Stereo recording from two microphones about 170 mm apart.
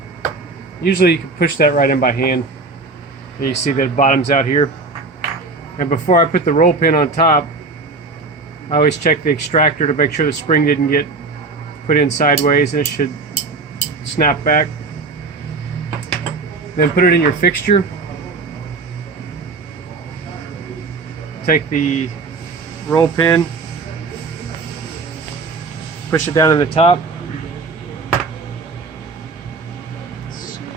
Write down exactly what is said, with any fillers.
Usually you can push that right in by hand. And you see that it bottoms out here. And before I put the roll pin on top, I always check the extractor to make sure the spring didn't get put in sideways, and it should snap back. Then put it in your fixture. Take the roll pin, push it down in the top.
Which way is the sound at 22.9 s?
15° left (ahead or behind).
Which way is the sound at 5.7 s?
45° left (ahead or behind).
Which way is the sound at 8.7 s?
50° left (ahead or behind).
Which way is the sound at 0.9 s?
65° left (ahead or behind).